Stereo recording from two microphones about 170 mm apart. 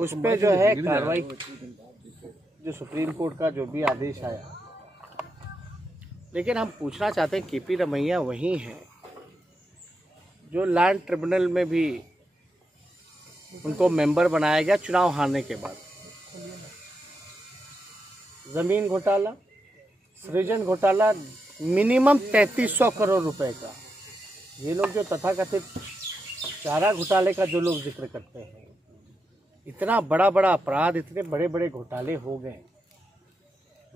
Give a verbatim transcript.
उस पे जो है कार्रवाई, जो सुप्रीम कोर्ट का जो भी आदेश आया। लेकिन हम पूछना चाहते हैं, केपी रमैया वही हैं जो लैंड ट्रिब्यूनल में भी उनको मेंबर बनाया गया चुनाव हारने के बाद। जमीन घोटाला, सृजन घोटाला, मिनिमम तैंतीस सौ करोड़ रुपए का। ये लोग जो तथाकथित चारा घोटाले का जो लोग जिक्र करते हैं, इतना बड़ा बड़ा अपराध, इतने बड़े बड़े घोटाले हो गए।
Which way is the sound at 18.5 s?
10° right (ahead or behind).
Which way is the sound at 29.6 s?
10° right (ahead or behind).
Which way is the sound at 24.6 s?
15° right (ahead or behind).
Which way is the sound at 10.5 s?
10° right (ahead or behind).